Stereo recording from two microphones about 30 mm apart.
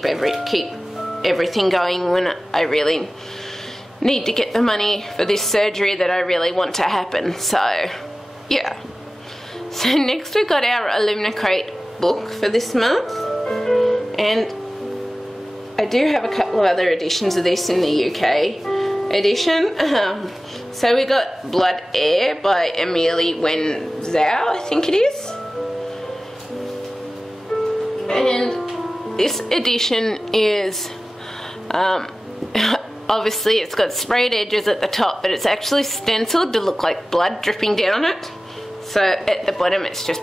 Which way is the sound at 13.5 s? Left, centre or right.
Centre.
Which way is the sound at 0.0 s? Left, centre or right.
Centre.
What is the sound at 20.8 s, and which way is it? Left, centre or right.
A woman's voice, centre.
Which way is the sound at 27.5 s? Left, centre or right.
Centre.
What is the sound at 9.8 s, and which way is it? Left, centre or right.
A woman's voice, centre.